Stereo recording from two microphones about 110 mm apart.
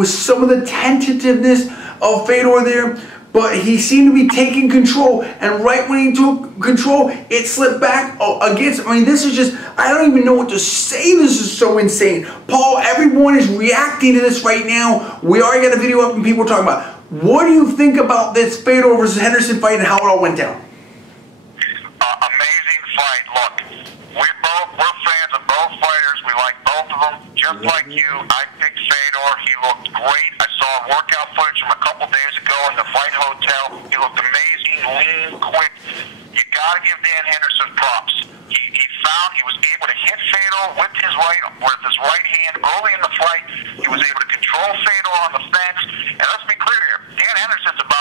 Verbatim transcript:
with some of the tentativeness of Fedor there, but he seemed to be taking control, and right when he took control, it slipped back against, I mean, this is just, I don't even know what to say. This is so insane. Paul, everyone is reacting to this right now. We already got a video up and people are talking about, what do you think about this Fedor versus Henderson fight and how it all went down? Uh, amazing fight. Look, we both, we're fans of both fighters. We like both of them. Just like you, I picked Fedor. He looked great. I saw workout footage from a couple days ago in the Fight Hotel. He looked amazing, lean, quick. You got to give Dan Henderson props. He, he found he was able to hit Fedor with his right with his right hand early in the fight. He was able to control Fedor on the fence. And let's be clear here, Dan Henderson's about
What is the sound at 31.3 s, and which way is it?
Speech, 60° right (ahead or behind).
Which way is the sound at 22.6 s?
45° right (ahead or behind).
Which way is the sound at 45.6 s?
45° right (ahead or behind).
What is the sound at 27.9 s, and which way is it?
Speech, 45° right (ahead or behind).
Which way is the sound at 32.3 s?
45° right (ahead or behind).